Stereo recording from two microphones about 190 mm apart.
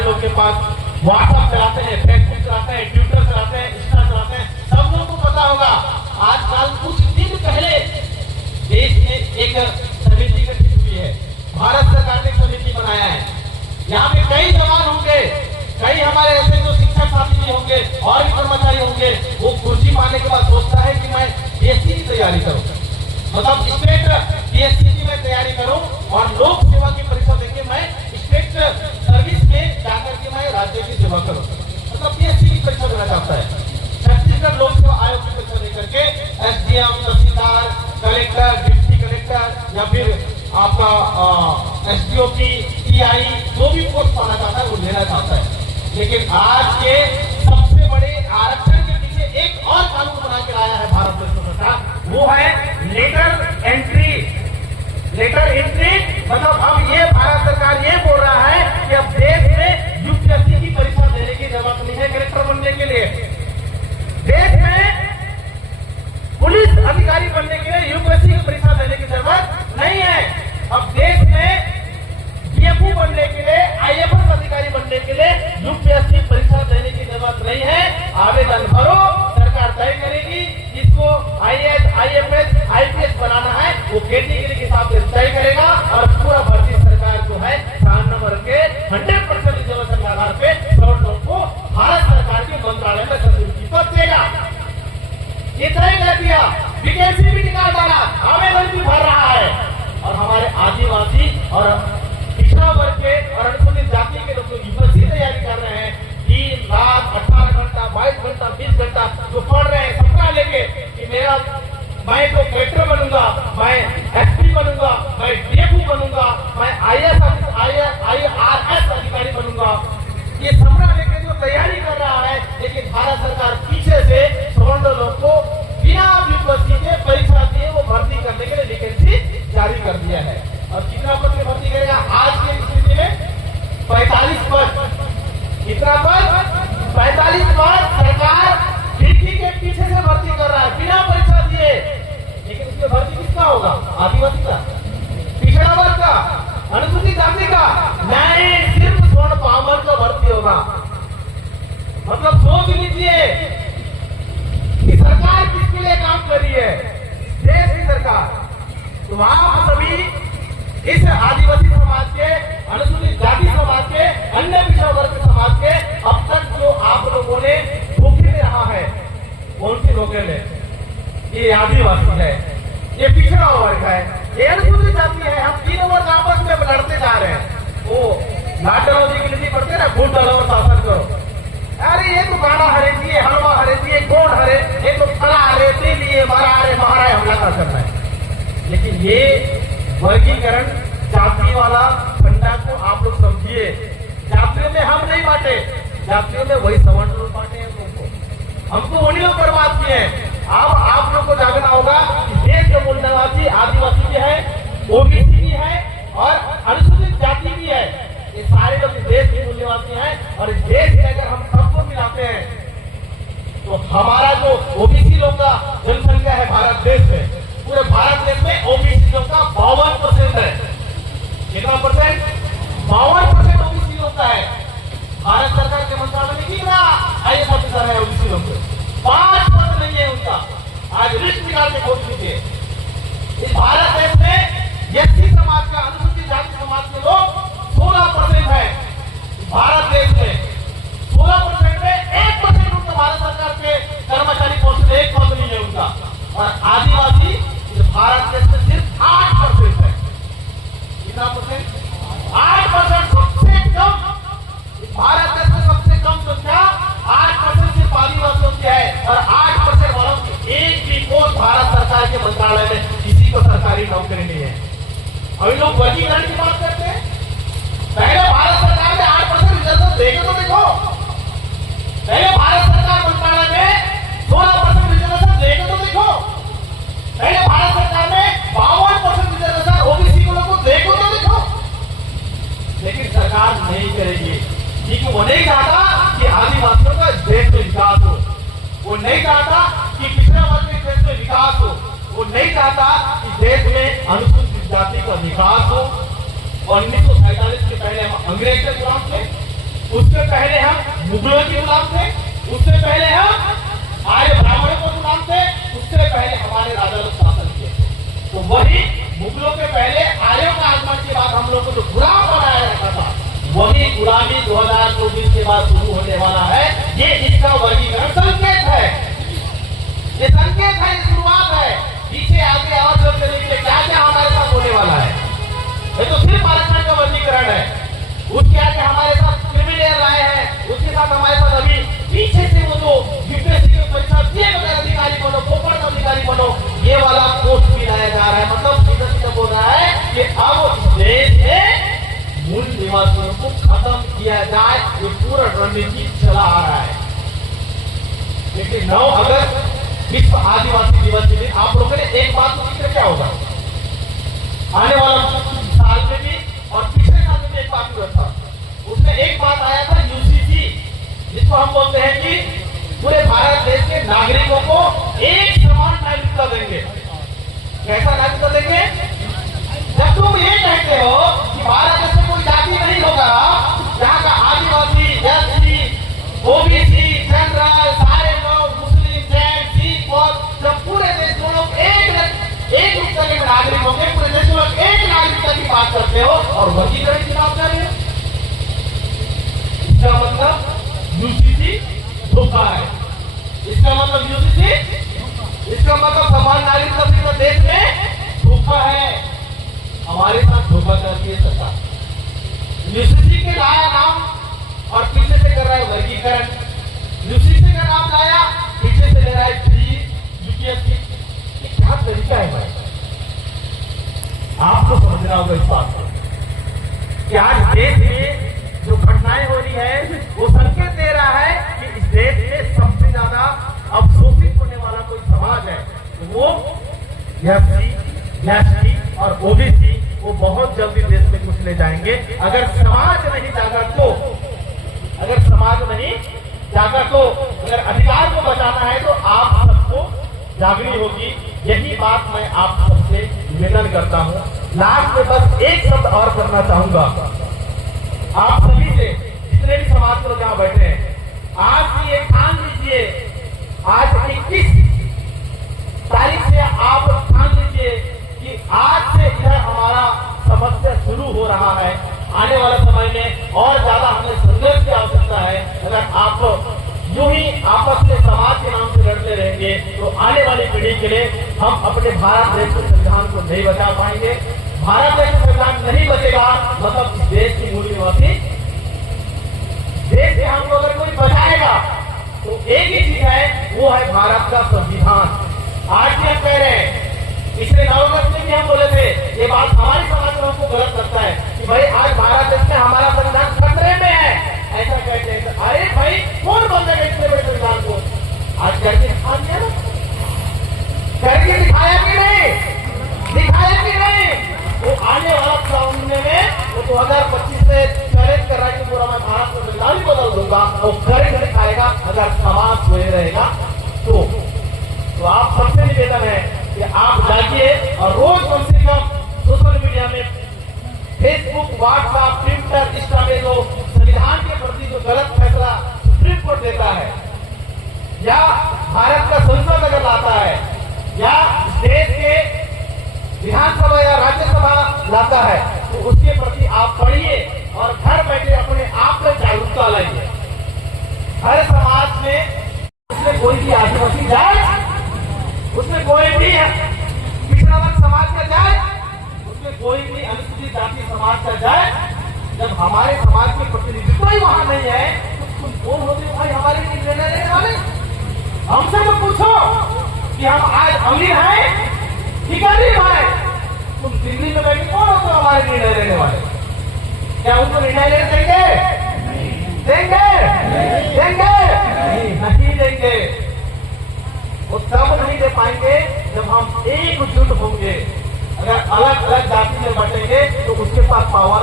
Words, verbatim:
लोग के पास व्हाट्सएप चलाते हैं, फेसबुक चलाते हैं, ट्विटर चलाते हैं, इंस्टा चलाते हैं, सब लोग को पता होगा। आजकल कुछ दिन पहले देश में एक समिति गठित हुई है, भारत सरकार ने समिति बनाया है। यहाँ पे कई जवान होंगे, कई हमारे ऐसे जो शिक्षक साथी भी होंगे और भी कर्मचारी होंगे, वो कुर्सी पाने के बाद सोचता है कि मैं पीएससी की तैयारी करूँ, मतलब स्टेट पीएससी की मैं तैयारी करूँ और लोक सेवा की परीक्षा देके मैं स्टेट सर्विस में जाकर के मैं राज्य की सेवा करूँ, मतलब पीएससी की परीक्षा देना चाहता है। छत्तीसगढ़ लोक सेवा आयोग की परीक्षा देकर के एसडीएम, तहसीलदार, कलेक्टर, डिप्टी कलेक्टर या फिर आपका एसडीओ की टीआई जो भी पोस्ट पाना चाहता है वो लेना चाहता है। लेकिन आज के सबसे बड़े आरक्षण के पीछे एक और कानून बना के लाया है भारत सरकार, वो है लेटर एंट्री। लेटर एंट्री मतलब अब ये भारत सरकार ये बोल रहा है कि अब देश में यूपीएससी की परीक्षा देने की जरूरत नहीं है कलेक्टर बनने के लिए। देश में पुलिस अधिकारी बनने के लिए यूपीएससी की परीक्षा देने की जरूरत नहीं है। अब देश में डीएफओ बनने के लिए, आईएफएस अधिकारी बनने के लिए यूपीएससी परीक्षा देने की जरूरत नहीं है। आवेदन भरो, सरकार तय करेगी जिसको आईएएस, आईएफएस, आईपीएस बनाना है वो कैटेगरी के हिसाब से तय करेगा और पूरा भर्ती सरकार जो है प्राण नंबर के हंड्रेड परसेंट रिजर्वेशन के आधार पे लोगों को भारत सरकार के मंत्रालय में सब्सिडी पर देगा। ये तय कर दिया, वैकेंसी भी निकाल डाला, आवेदन भी भर रहा है और हमारे आदिवासी और पिछड़ा वर्ग के और अनुसूचित जाति के लोग यूपीएससी तैयारी कर रहे हैं, तीन लाख अठारह घंटा बाईस घंटा बीस घंटा जो पढ़ रहे हैं, सपना लेके कि मेरा मैं तो कलेक्टर बनूंगा, मैं एसपी बनूंगा, मैं डीएफओ बनूंगा, मैं आईएएस आईआरएस अधिकारी बनूंगा, ये सपना लेके जो तैयारी कर रहा है। लेकिन भारत सरकार पीछे से सवर्ण लोग को बिना यूपीएससी के परीक्षा दिए वो भर्ती करने के लिए वैकेंसी जारी कर दिया है। और कितना पद में भर्ती करेगा आज की स्थिति में? पैंतालीस पद। कितना पद? पैंतालीस पद सरकार खिड़की के पीछे से भर्ती कर रहा है बिना परीक्षा दिए। लेकिन उसमें भर्ती किसका होगा? आदिवासी का, पिछड़ा वर्ग का, अनुसूचित जाति का नहीं, सिर्फ स्वर्ण पावर का भर्ती होगा। मतलब सोच लीजिए कि सरकार किसके लिए काम कर रही है, देश की सरकार। तो आप सभी इस आदिवासी समाज के, अनुसूचित जाति समाज के, अन्य पिछड़ा वर्ग समाज के अब तक जो आप लोगों ने धोखे में रहा है, कौन सी धोखे में? ये आदिवासी है, ये पिछड़ा वर्ग है, ये अनुसूचित जाति है। हम तीनों वर्ग आपस में लड़ते जा रहे हैं। वो नाटोलॉजी की नीति पढ़ते ना, फूल डालो और शासन करो। अरे ये तो गाना हरे दिए, हलवा हरे दिए, गोड़ हरे, ये तो फला हरे, तेलिए, मारा हरे, महाराय हमला कर करना है। लेकिन ये वर्गीकरण जाति वाला फंडा को आप लोग समझिए। जातियों में हम नहीं बांटे, जातियों में वही सवर्ण लोग बांटे हैं तुमको, हमको उन्हीं लोग बर्बाद किए हैं। अब आप लोग को जागना होगा कि देश के मूल निवासी आदिवासी भी है, ओबीसी भी है और अनुसूचित जाति भी है। ये सारे लोग इस देश के मूल निवासी हैं और इस देश में अगर हम सबको मिलाते हैं तो हमारा जो ओबीसी लोग का जनसंख्या है भारत देश में, पूरे भारत देश में ओबीसी लोग का बावन परसेंट है। कितना परसेंट? बावन परसेंट ओबीसी लोग का है। भारत सरकार के मंत्रालय में कितना आईएएस ऑफिसर है ओबीसी लोग को? पांच पद नहीं है उनका। आज लिस्ट निकाल के खोज लीजिए। इस भारत देश में एससी समाज का, अनुसूचित जाति समाज के लोग सोलह परसेंट है। भारत देश में सोलह परसेंट में एक परसेंट उनका भारत सरकार के कर्मचारी पोस्ट एक पद नहीं है उनका। और आदिवासी भारत देश में सिर्फ आठ परसेंट है। कितना परसेंट? आठ परसेंट, सबसे कम। भारत देश में सबसे कम संख्या आठ परसेंट सिर्फ आदिवासियों की है और आठ परसेंट वालों की एक भी पोस्ट भारत सरकार के मंत्रालय में किसी को सरकारी नौकरी नहीं है। अभी लोग वर्गीकरण की बात करते हैं। पहले भारत सरकार ने आठ परसेंट रिजर्वेशन देखे तो देखो। पहले भारत सरकार मंत्रालय में सोलह परसेंट रिजर्वेशन देखे तो देखो। पहले भारत सरकार ने बावन परसेंट रिजर्वेशन ओबीसी को लोगों को देखो तो देखो। लेकिन सरकार नहीं करेगी क्योंकि वो नहीं चाहता कि आदिवासियों का देश में विकास हो, वो नहीं चाहता कि पिछड़ा वर्ग के देश में विकास हो। वो नहीं चाहता कि देश में अनुसूचित जाति का विकास हो। उन्नीस सौ सैतालीस के पहले हम अंग्रेज के गुलाम थे, उससे पहले हम मुगलों के गुलाम थे, उससे पहले हम आर्य ब्राह्मणों के गुलाम थे, उससे पहले हमारे राजा लोग शासन किए थे। तो वही मुगलों के पहले आर्यों का आगमन के बाद हम लोग को जो गुलाम बनाया रखा था, वही गुलामी दो हजार चौबीस के बाद शुरू होने वाला है। ये इसका वर्गीकरण संकेत है, ये संकेत है, शुरुआत है। पीछे आगे और सब करने के लिए क्या क्या हमारे साथ होने वाला है, ये तो सिर्फ आरक्षण का वर्गीकरण है। उसके आगे हमारे साथ क्रिमिनल आए हैं, उसके साथ हमारे साथ अभी पीछे से वो जो यूपीएससी की परीक्षा दिए बगैर अधिकारी बनो, पोपट अधिकारी बनो, ये वाला पोस्ट भी लाया जा रहा है। मतलब सीधा सीधा बोल रहा है कि अब देश में मूल निवासियों को खत्म किया जाए, ये पूरा रणनीति चला आ रहा है। लेकिन नौ अगस्त विश्व आदिवासी दिवस के दिन आप लोगों ने एक बात को जिक्र क्या होगा, आने वाला साल में भी और पिछले साल में भी एक बात हुआ था। उसमें एक बात आया था यूसीसी, जिसको हम बोलते हैं कि पूरे भारत देश के नागरिकों को एक समान नागरिकता देंगे। कैसा नागरिकता देंगे? जब तुम ये कहते हो कि भारत देश में कोई जाति नहीं होगा, यहाँ का आदिवासी, एससी, ओबीसी, जनरल, सारे लोग, मुस्लिम, जैन, सिख, और जब पूरे देश में लोग एक एक रूप के नागरिक होंगे, पूरे देश में लोग एक नागरिकता की बात करते हो और वर्गीकरण की बात कर रहे हो, इसका मतलब यूसीसी धोखा है। इसका मतलब यूसीसी, इसका मतलब समान नागरिकता देश में धोखा है। हमारे साथ धोखा करती है सरकार। यूसीसी के लाया नाम और पीछे से कर रहा है वर्गीकरण। यूसीसी का नाम लाया, पीछे से ले रहा है फ्री यूपीएससी। ये क्या तरीका है भाई? आपको समझना होगा इस बात को कि आज देश में जो घटनाएं हो रही है वो संकेत दे रहा है कि इस देश में सबसे ज्यादा अवशोषित होने वाला कोई समाज है तो वो एससी, एसटी और ओबीसी। वो बहुत जल्दी देश में कुछ ले जाएंगे अगर समाज नहीं जागा तो। अगर समाज नहीं जागा तो, अगर अधिकार को बचाना है तो आप सबको जागनी होगी। यही बात मैं आप सबसे निवेदन करता हूँ। लास्ट में बस एक शब्द और करना चाहूंगा आप सभी से, जितने भी समाज को जहाँ बैठे हैं, आज भी ये ठान लीजिए, आज इक्कीस तारीख से आप ठान लीजिए कि आज से यह हमारा समस्या शुरू हो रहा है। आने वाले समय में और ज्यादा हमें संघर्ष की आवश्यकता है। अगर आप यूं ही आपस में समाज के नाम से लड़ते रहेंगे तो आने वाली पीढ़ी के लिए हम अपने भारत देश के संविधान को नहीं बचा पाएंगे। भारत देश का संविधान नहीं बचेगा मतलब देश की मूल निवासी देश के हमको अगर कोई बचाएगा तो एक ही चीज है, वो है भारत का संविधान। आज भी हम कह रहे हैं, पिछले नौ अगस्त में भी हम बोले थे, ये बात हमारे समाज में हमको गलत लगता है कि भाई आज भारत देश में हमारा संविधान खतरे में है, ऐसा कहते हैं। अरे भाई कौन बोलेगा इतने बड़े संविधान को? आज करके दिखा दिया ना, करके दिखाया कि नहीं, दिखाया कि नहीं? वो आने वाला चुनाव में वो दो हजार पच्चीस में चैलेंज कर रहा है कि पूरा मैं भारत को संविधान बदल दूंगा, वो करके दिखाएगा अगर समाज सोए रहेगा तो। तो आप सबसे निवेदन है कि आप जाइए और रोज कम से कम सोशल मीडिया में, फेसबुक, व्हाट्सएप, ट्विटर, इंस्टा में जो संविधान के प्रति जो गलत फैसला सुप्रीम कोर्ट देता है या भारत का संसद अगर लाता है या देश के विधानसभा या राज्यसभा लाता है तो उसके प्रति आप पढ़िए और घर बैठे अपने आप में जागरूकता लाइए। हर समाज में उसमें कोई भी आदिवासी जाए, उसमें कोई भी पिछड़ा वर्ग समाज का जाए, उसमें कोई भी अनुसूचित जाति समाज का जाए, जब हमारे समाज के प्रतिनिधित्व ही वहां नहीं है तो तुम कौन होते भाई हमारे लिए निर्णय लेने वाले? हमसे तो पूछो कि हम आज अमीर हैं कि गरीब है। तुम दिल्ली में बैठे कौन होते हमारे निर्णय लेने वाले? क्या उनको निर्णय लेने देंगे? देंगे देंगे नहीं देंगे। वो तब नहीं दे पाएंगे जब हम एकजुट होंगे। अगर अलग अलग जाति में बटेंगे तो उसके पास पावर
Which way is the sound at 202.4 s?
40° right (ahead or behind).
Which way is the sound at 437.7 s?
45° right (ahead or behind).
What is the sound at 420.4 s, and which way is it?
Music, 60° right (ahead or behind).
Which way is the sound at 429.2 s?
60° right (ahead or behind).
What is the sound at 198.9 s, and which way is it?
A man's voice, 60° right (ahead or behind).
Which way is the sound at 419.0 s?
65° right (ahead or behind).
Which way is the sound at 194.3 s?
60° right (ahead or behind).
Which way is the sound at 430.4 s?
60° right (ahead or behind).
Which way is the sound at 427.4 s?
60° right (ahead or behind).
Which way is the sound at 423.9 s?
60° right (ahead or behind).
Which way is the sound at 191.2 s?
60° right (ahead or behind).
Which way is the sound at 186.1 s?
60° right (ahead or behind).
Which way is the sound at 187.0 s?
60° right (ahead or behind).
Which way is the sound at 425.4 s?
60° right (ahead or behind).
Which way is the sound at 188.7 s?
60° right (ahead or behind).